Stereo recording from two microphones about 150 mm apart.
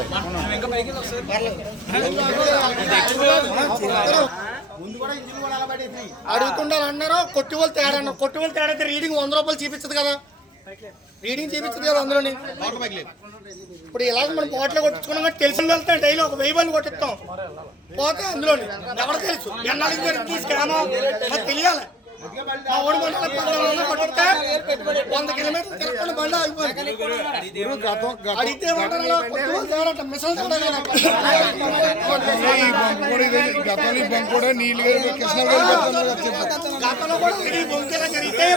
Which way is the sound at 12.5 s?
90° left.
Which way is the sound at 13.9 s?
5° right (ahead or behind).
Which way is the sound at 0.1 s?
30° left (ahead or behind).